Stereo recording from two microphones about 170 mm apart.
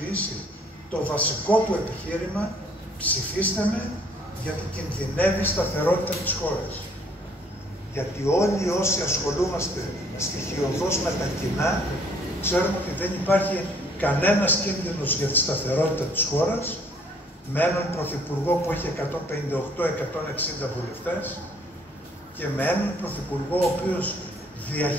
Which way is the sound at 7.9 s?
15° left (ahead or behind).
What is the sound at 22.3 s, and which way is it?
A man's voice, 10° left (ahead or behind).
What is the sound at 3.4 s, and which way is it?
A woman's voice, 5° left (ahead or behind).